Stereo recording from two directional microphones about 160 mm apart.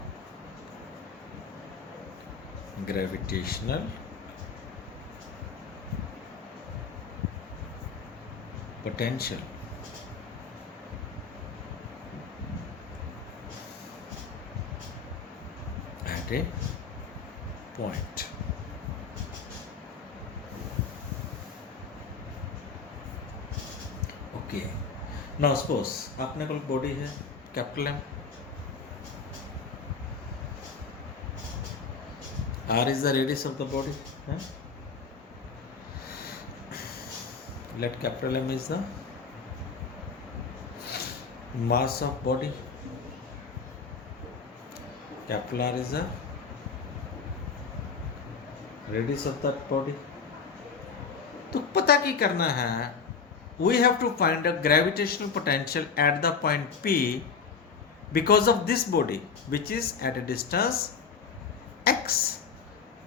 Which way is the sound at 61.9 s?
70° left (ahead or behind).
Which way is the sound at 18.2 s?
70° left (ahead or behind).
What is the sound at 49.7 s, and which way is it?
Speech, 70° left (ahead or behind).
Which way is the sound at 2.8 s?
70° left (ahead or behind).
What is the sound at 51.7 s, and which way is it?
Speech, 75° left (ahead or behind).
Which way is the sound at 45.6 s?
75° left (ahead or behind).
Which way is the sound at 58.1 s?
75° left (ahead or behind).